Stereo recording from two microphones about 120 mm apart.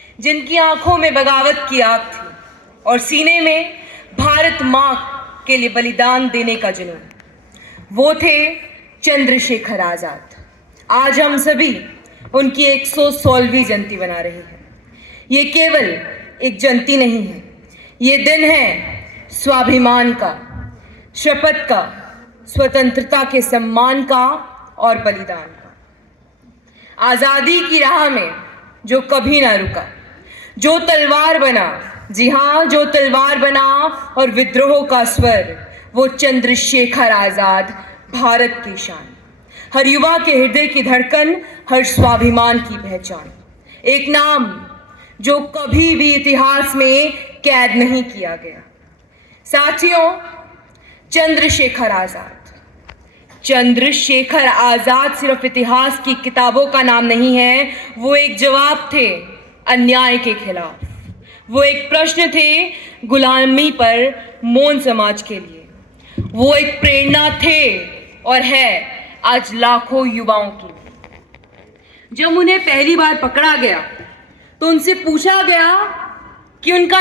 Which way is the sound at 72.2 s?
90° left.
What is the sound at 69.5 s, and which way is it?
A man's voice, 5° left (ahead or behind).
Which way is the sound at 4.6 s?
15° right (ahead or behind).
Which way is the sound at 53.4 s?
20° right (ahead or behind).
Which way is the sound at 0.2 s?
15° right (ahead or behind).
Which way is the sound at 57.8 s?
20° right (ahead or behind).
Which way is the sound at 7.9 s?
20° right (ahead or behind).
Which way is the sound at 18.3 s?
25° right (ahead or behind).